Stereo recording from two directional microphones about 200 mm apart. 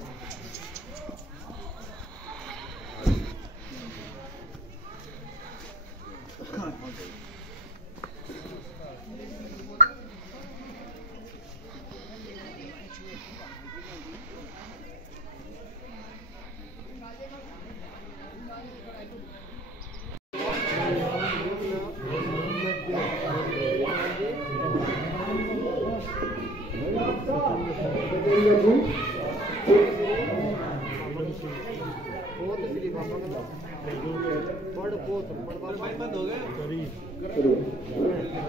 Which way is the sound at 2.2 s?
5° left (ahead or behind).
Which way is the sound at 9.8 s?
35° right (ahead or behind).